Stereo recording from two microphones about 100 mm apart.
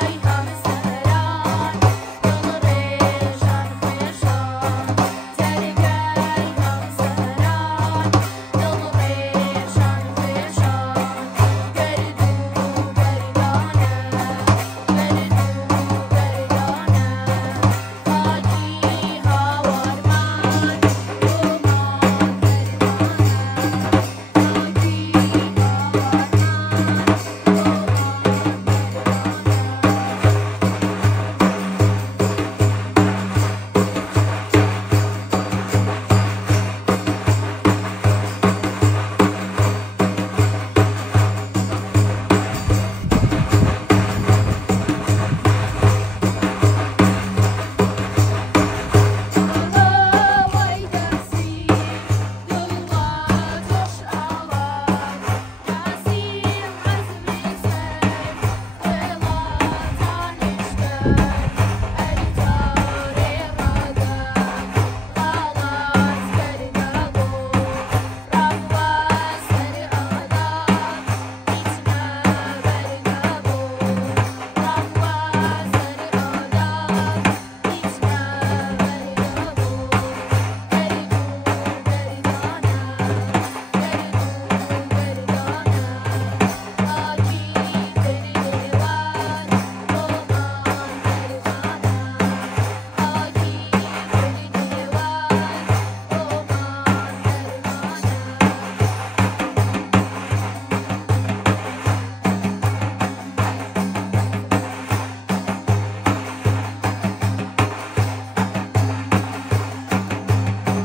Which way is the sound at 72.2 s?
Centre (ahead or behind).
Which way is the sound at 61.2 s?
Centre (ahead or behind).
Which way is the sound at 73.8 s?
Centre (ahead or behind).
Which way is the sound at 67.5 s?
5° right (ahead or behind).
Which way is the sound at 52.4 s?
5° left (ahead or behind).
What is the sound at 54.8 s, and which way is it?
Music, 25° right (ahead or behind).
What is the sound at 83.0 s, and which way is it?
Music, centre (ahead or behind).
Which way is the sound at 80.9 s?
Centre (ahead or behind).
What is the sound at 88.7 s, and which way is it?
Music, centre (ahead or behind).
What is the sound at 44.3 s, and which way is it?
Music, 10° left (ahead or behind).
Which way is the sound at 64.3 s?
Centre (ahead or behind).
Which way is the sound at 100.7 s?
Centre (ahead or behind).